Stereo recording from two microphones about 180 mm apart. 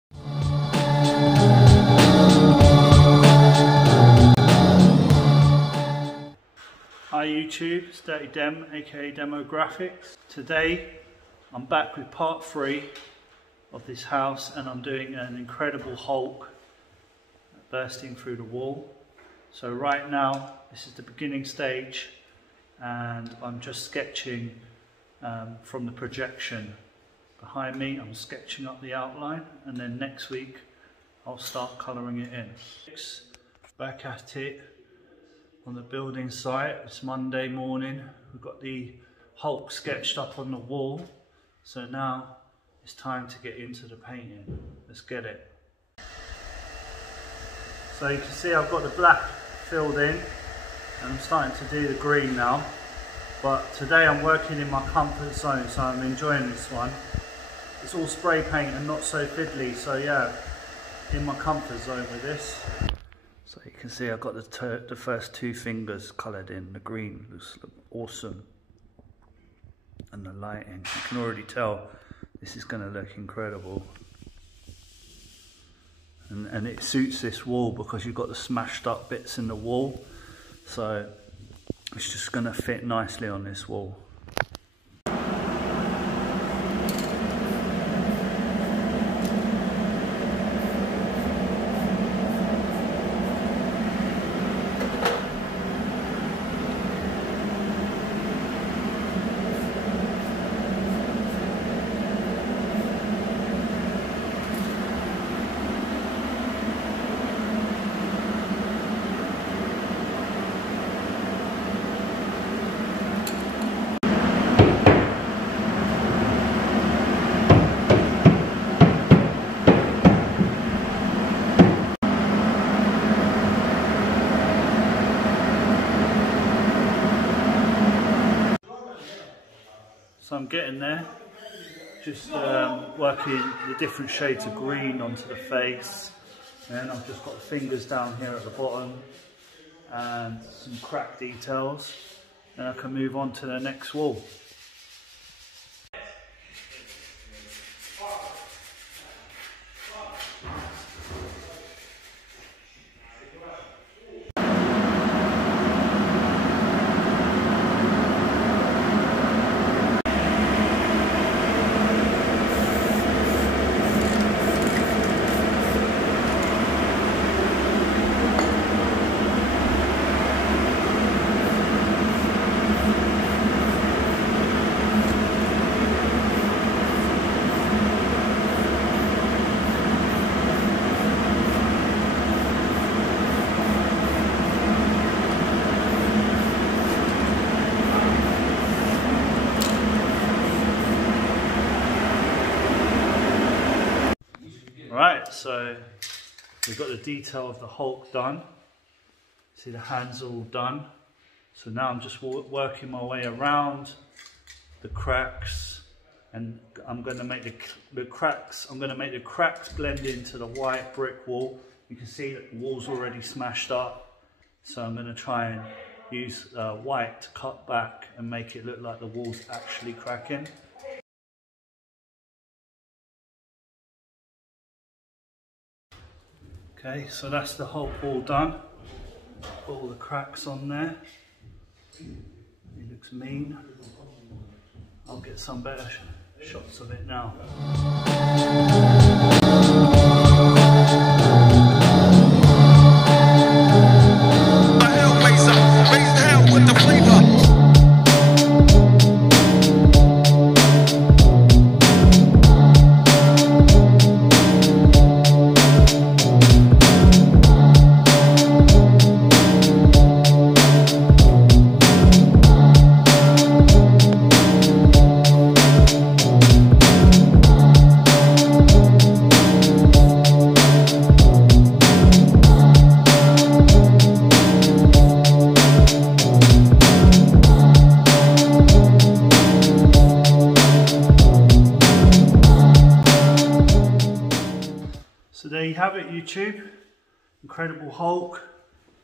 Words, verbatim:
Hi YouTube, it's Dirty Dem, aka Demographics. Today I'm back with part three of this house, and I'm doing an Incredible Hulk bursting through the wall. So right now this is the beginning stage, and I'm just sketching um, from the projection behind me. I'm sketching up the outline, and then next week I'll start colouring it in. Back at it on the building site. It's Monday morning. We've got the Hulk sketched up on the wall, so now it's time to get into the painting. Let's get it. So you can see I've got the black filled in, and I'm starting to do the green now, but today I'm working in my comfort zone, so I'm enjoying this one. It's all spray paint and not so fiddly, so yeah, in my comfort zone with this. So you can see I've got the, the first two fingers coloured in. The green looks awesome, and the lighting, you can already tell this is going to look incredible. And, and it suits this wall because you've got the smashed up bits in the wall, so it's just going to fit nicely on this wall. So I'm getting there, just um, working the different shades of green onto the face, and I've just got the fingers down here at the bottom and some crack details, and I can move on to the next wall. Right, so we've got the detail of the Hulk done. See, the hands are all done. So now I'm just working my way around the cracks, and I'm going to make the, the cracks. I'm going to make the cracks blend into the white brick wall. You can see that the wall's already smashed up, so I'm going to try and use uh, white to cut back and make it look like the wall's actually cracking. Okay, so that's the whole wall done. Put all the cracks on there. It looks mean. I'll get some better sh shots of it now. So there you have it, YouTube. Incredible Hulk.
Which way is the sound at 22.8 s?
10° right (ahead or behind).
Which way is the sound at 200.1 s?
10° left (ahead or behind).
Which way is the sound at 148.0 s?
40° left (ahead or behind).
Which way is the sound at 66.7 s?
10° left (ahead or behind).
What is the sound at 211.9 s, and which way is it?
A man's voice, centre (ahead or behind).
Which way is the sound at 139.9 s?
20° left (ahead or behind).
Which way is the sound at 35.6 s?
5° left (ahead or behind).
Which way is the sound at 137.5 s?
20° left (ahead or behind).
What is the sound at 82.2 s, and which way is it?
Speech, 10° left (ahead or behind).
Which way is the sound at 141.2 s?
15° left (ahead or behind).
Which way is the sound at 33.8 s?
5° left (ahead or behind).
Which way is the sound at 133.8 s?
10° left (ahead or behind).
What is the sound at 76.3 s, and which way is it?
Speech, 10° left (ahead or behind).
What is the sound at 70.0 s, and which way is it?
Speech, 10° left (ahead or behind).